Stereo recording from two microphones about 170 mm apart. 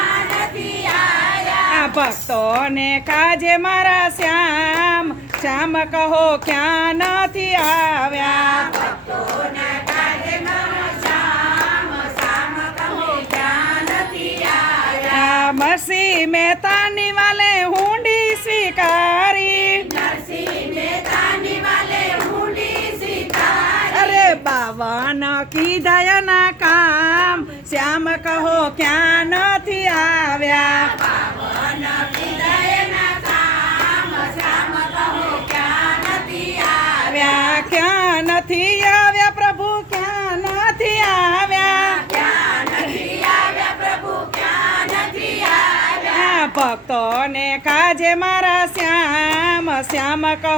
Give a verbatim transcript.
ભક્તોને કાજે મારા શ્યામ શ્યામ કહો ક્યાં નથી આવ્યા ભક્તોને કાજે મારા શ્યામ શ્યામ કહો ક્યાં નથી આવ્યા નરસિંહ મહેતાની વાલે હુંડી સ્વીકારી નરસિંહ મહેતાની વાલે હુંડી સ્વીકારી અરે બાવન કીધયના કામ શ્યામ કહો ક્યાં નથી આવ્યા ક્યાં નથી આવ્યા પ્રભુ ક્યાં નથી આવ્યા ક્યાં નથી આવ્યા પ્રભુ ક્યાં નથી આવ્યા ભક્તોને કાજે મારા શ્યામ શ્યામ કહો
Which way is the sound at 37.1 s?
5° left (ahead or behind).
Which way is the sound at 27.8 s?
5° left (ahead or behind).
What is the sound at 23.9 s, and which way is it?
Crowd, 20° right (ahead or behind).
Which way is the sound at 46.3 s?
5° left (ahead or behind).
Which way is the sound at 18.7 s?
5° left (ahead or behind).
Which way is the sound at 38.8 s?
Centre (ahead or behind).